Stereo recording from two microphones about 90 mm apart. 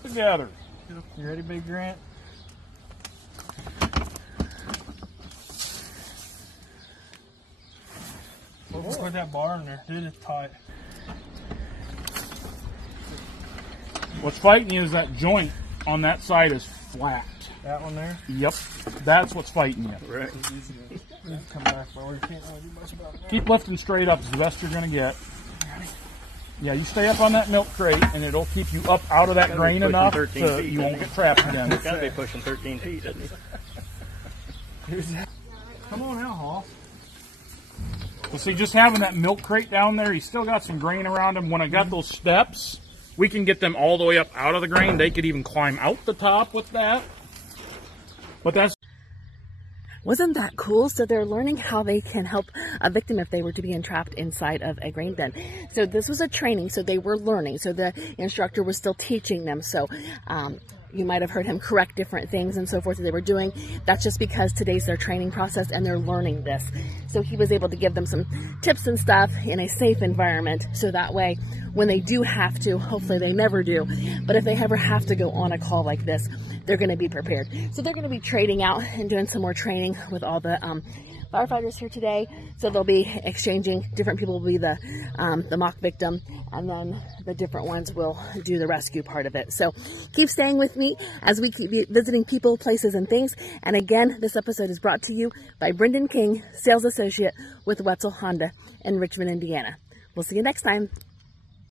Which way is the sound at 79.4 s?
30° left (ahead or behind).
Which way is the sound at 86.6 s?
25° left (ahead or behind).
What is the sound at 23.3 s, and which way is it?
Speech, 60° left (ahead or behind).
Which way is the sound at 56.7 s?
40° left (ahead or behind).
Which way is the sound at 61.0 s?
35° left (ahead or behind).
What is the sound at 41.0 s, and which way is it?
Speech, 40° left (ahead or behind).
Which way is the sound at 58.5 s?
35° left (ahead or behind).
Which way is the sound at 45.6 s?
20° left (ahead or behind).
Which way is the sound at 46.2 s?
90° left.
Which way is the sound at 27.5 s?
40° left (ahead or behind).